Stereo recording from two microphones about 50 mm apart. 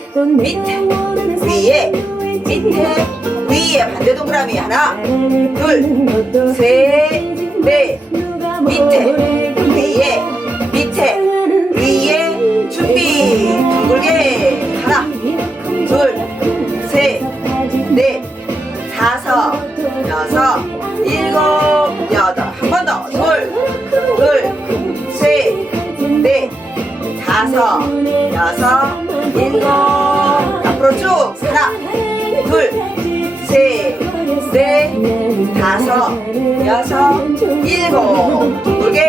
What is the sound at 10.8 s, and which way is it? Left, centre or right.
Music, centre.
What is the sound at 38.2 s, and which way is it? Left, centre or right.
Speech, right.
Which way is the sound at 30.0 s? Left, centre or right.
Centre.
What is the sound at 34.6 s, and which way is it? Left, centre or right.
Music, centre.